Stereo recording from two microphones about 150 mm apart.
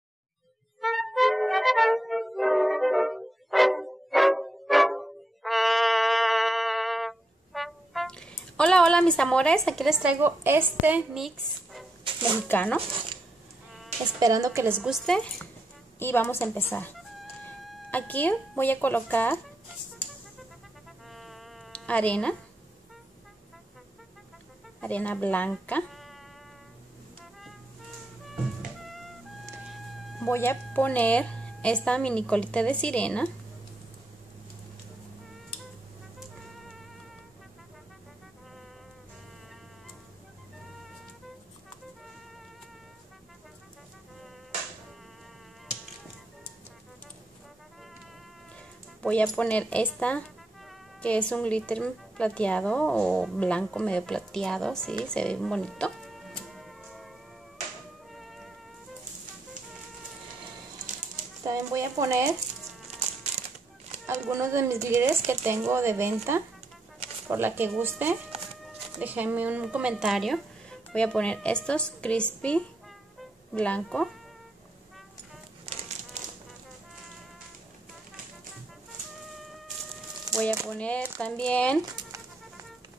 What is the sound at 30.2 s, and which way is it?
A woman's voice, 15° left (ahead or behind).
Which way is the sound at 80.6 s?
10° left (ahead or behind).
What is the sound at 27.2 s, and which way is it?
Music, centre (ahead or behind).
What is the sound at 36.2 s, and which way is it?
Music, centre (ahead or behind).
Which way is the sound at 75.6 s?
40° right (ahead or behind).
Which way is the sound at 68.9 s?
10° right (ahead or behind).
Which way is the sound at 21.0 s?
Centre (ahead or behind).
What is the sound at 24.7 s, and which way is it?
Speech, 10° left (ahead or behind).